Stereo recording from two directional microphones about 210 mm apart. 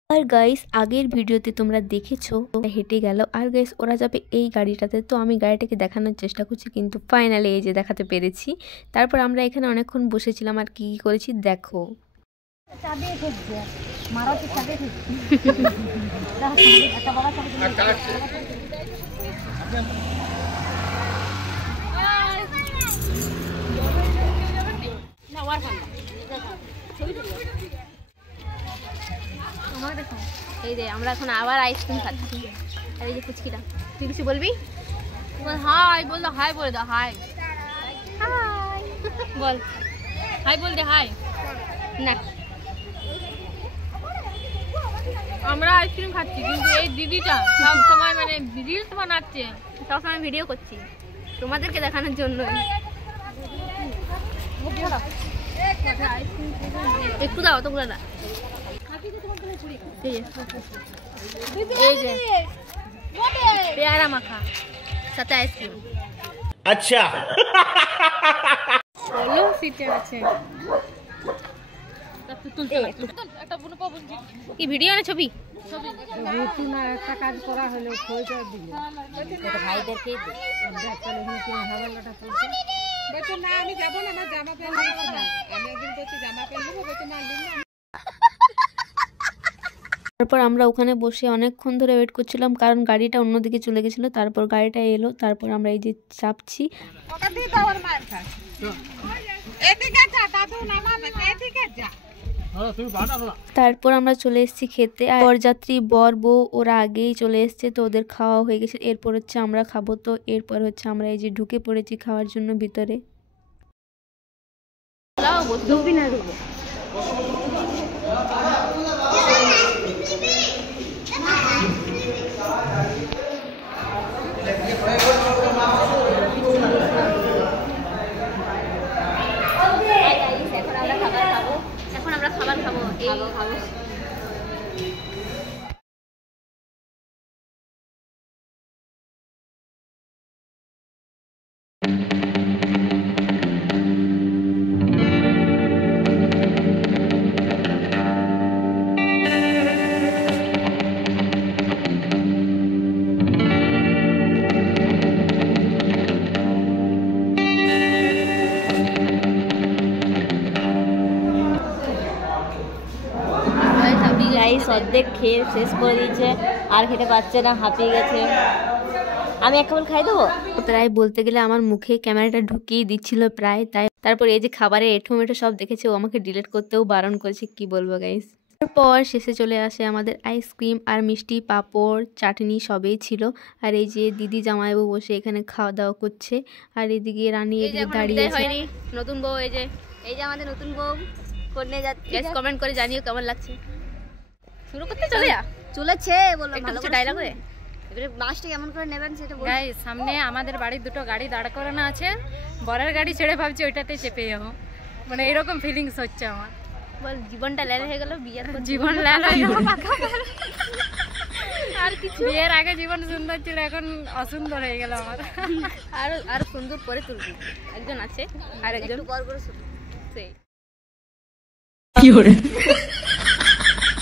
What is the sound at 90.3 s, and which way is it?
Speech, 50° left (ahead or behind).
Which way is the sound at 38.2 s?
15° right (ahead or behind).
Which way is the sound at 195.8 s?
20° right (ahead or behind).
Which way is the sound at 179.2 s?
50° left (ahead or behind).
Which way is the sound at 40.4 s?
25° right (ahead or behind).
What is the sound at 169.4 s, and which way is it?
A woman's voice, 20° left (ahead or behind).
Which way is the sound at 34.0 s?
10° right (ahead or behind).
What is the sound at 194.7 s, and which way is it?
A woman's voice, centre (ahead or behind).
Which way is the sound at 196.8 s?
5° left (ahead or behind).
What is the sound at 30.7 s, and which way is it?
Speech, 5° right (ahead or behind).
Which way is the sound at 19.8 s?
30° right (ahead or behind).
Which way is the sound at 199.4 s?
5° right (ahead or behind).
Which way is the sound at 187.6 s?
Centre (ahead or behind).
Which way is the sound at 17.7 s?
45° right (ahead or behind).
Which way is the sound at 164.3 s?
30° left (ahead or behind).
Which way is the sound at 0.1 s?
55° left (ahead or behind).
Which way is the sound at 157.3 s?
Centre (ahead or behind).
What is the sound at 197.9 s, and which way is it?
Speech, 20° right (ahead or behind).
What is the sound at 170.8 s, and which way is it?
A woman's voice, 55° left (ahead or behind).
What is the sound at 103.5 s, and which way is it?
Speech, 50° left (ahead or behind).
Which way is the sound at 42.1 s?
40° right (ahead or behind).